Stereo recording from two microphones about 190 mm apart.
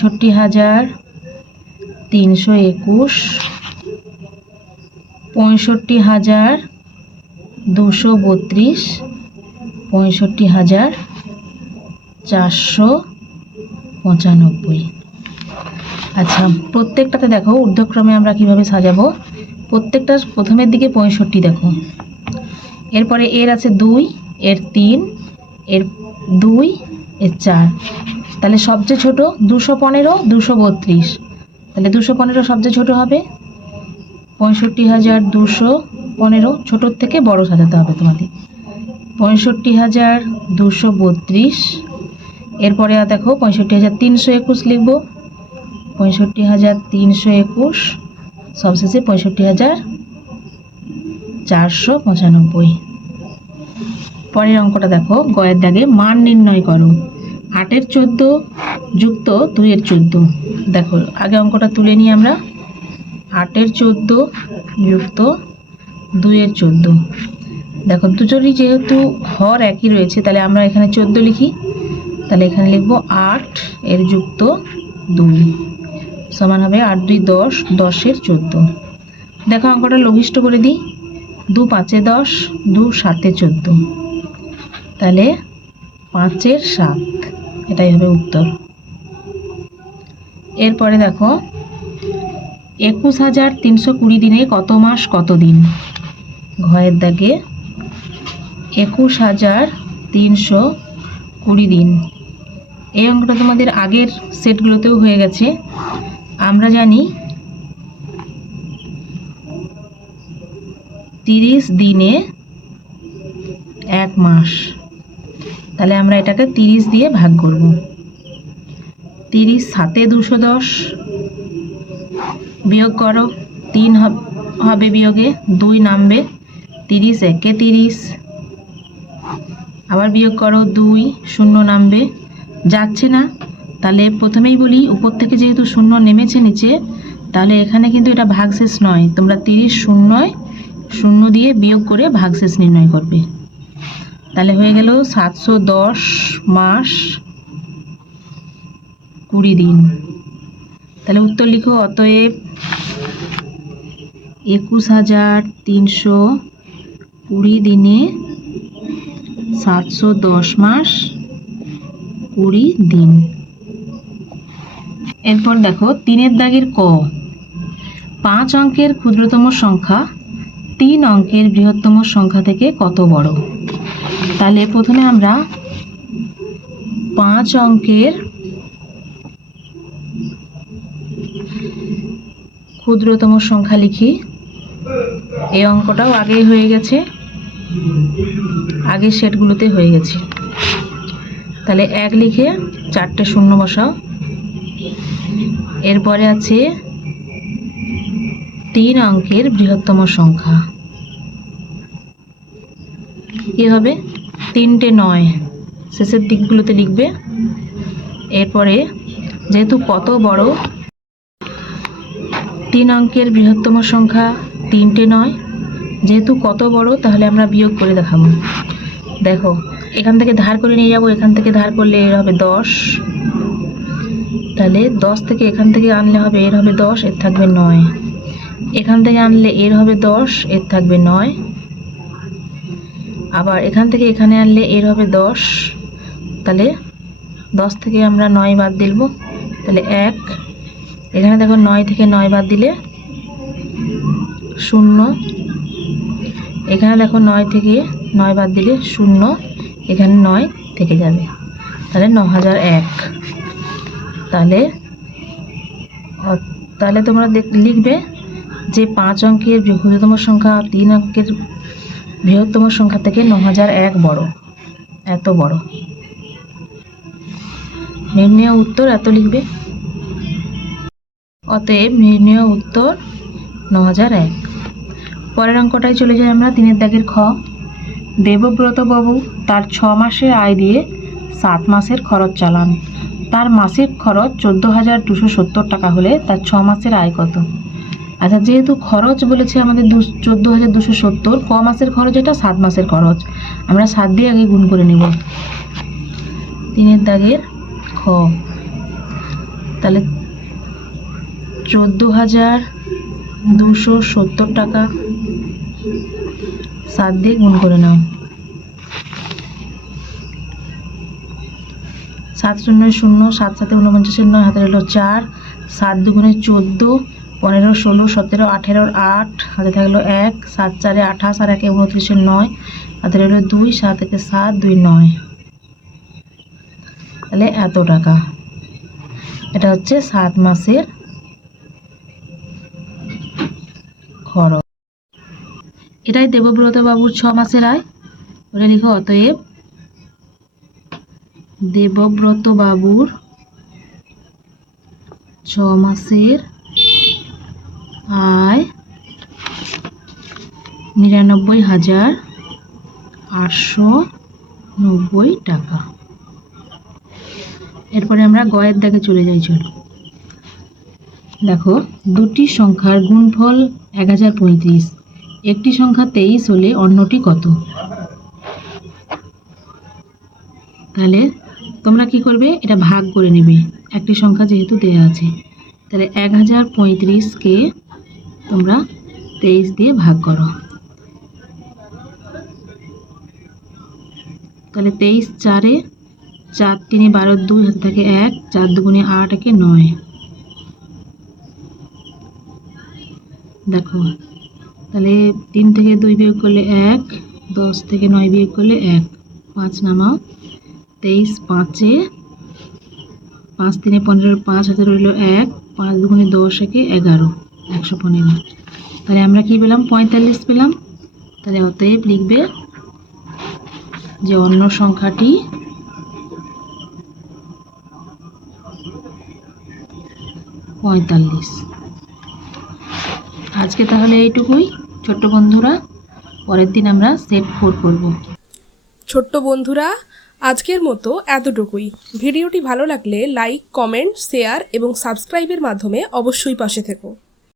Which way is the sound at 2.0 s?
55° left (ahead or behind).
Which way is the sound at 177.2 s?
55° left (ahead or behind).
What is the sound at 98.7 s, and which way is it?
A woman's voice, 60° left (ahead or behind).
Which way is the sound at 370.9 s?
55° left (ahead or behind).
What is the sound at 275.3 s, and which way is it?
Speech, 70° left (ahead or behind).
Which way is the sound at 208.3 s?
65° left (ahead or behind).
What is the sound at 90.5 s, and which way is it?
Speech, 60° left (ahead or behind).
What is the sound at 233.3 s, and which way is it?
Speech, 70° left (ahead or behind).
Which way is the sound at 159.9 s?
60° left (ahead or behind).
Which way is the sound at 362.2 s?
45° left (ahead or behind).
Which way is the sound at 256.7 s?
60° left (ahead or behind).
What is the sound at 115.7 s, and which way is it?
Speech, 65° left (ahead or behind).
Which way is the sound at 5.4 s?
55° left (ahead or behind).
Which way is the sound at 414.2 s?
60° left (ahead or behind).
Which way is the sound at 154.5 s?
60° left (ahead or behind).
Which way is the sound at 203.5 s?
60° left (ahead or behind).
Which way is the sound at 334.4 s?
45° left (ahead or behind).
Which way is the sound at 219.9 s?
65° left (ahead or behind).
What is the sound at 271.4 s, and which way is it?
Speech, 65° left (ahead or behind).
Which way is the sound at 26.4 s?
50° left (ahead or behind).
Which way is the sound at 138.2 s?
65° left (ahead or behind).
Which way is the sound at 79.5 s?
60° left (ahead or behind).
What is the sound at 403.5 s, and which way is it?
Speech, 55° left (ahead or behind).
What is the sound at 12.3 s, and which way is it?
Speech, 50° left (ahead or behind).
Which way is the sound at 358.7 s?
55° left (ahead or behind).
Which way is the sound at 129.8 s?
65° left (ahead or behind).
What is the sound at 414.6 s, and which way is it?
A woman's voice, 60° left (ahead or behind).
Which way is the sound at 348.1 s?
50° left (ahead or behind).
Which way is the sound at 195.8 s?
65° left (ahead or behind).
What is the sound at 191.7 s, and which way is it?
Speech, 60° left (ahead or behind).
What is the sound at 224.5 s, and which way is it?
A woman's voice, 65° left (ahead or behind).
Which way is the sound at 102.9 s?
55° left (ahead or behind).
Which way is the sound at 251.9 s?
65° left (ahead or behind).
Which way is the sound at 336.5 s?
55° left (ahead or behind).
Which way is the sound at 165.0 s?
35° left (ahead or behind).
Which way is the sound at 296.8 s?
65° left (ahead or behind).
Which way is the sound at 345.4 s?
50° left (ahead or behind).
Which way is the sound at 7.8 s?
50° left (ahead or behind).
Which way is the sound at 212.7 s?
65° left (ahead or behind).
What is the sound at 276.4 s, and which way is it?
Speech, 50° left (ahead or behind).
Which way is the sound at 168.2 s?
45° left (ahead or behind).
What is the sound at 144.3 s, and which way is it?
Speech, 65° left (ahead or behind).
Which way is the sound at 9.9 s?
55° left (ahead or behind).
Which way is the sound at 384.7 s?
55° left (ahead or behind).